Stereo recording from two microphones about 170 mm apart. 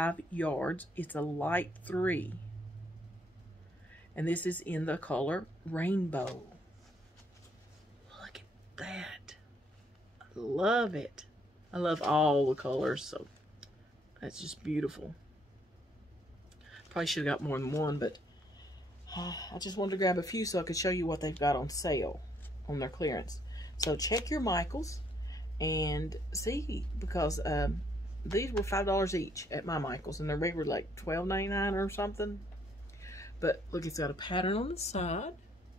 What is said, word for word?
yards. It's a light three. And this is in the color Rainbow. Look at that. I love it. I love all the colors, so that's just beautiful. Probably should have got more than one, but uh, I just wanted to grab a few so I could show you what they've got on sale on their clearance. So check your Michaels and see, because um, these were five dollars each at my Michaels, and they're regular like twelve ninety-nine or something. But look, it's got a pattern on the side.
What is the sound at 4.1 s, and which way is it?
Speech, 10° left (ahead or behind).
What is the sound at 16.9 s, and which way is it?
Speech, centre (ahead or behind).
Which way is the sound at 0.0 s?
10° left (ahead or behind).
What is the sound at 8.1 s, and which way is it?
Whispering, centre (ahead or behind).